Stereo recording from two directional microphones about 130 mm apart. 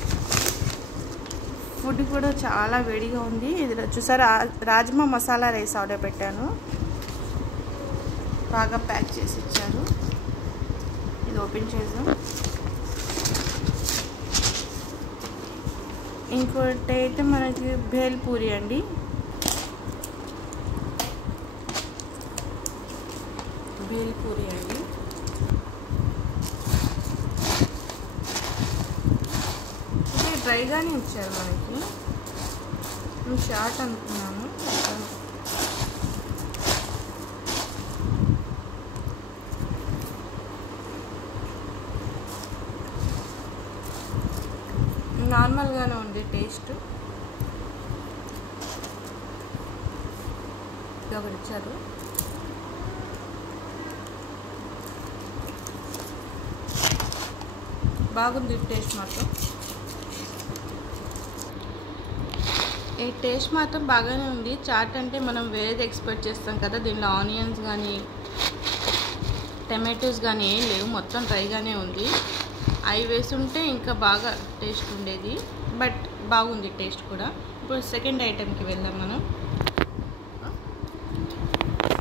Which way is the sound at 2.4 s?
10° left (ahead or behind).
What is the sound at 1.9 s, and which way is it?
A woman's voice, 20° left (ahead or behind).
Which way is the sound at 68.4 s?
25° left (ahead or behind).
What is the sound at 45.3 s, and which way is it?
Speech, 20° left (ahead or behind).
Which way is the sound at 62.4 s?
20° left (ahead or behind).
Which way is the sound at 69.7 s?
30° left (ahead or behind).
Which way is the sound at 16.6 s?
20° left (ahead or behind).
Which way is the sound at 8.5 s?
10° left (ahead or behind).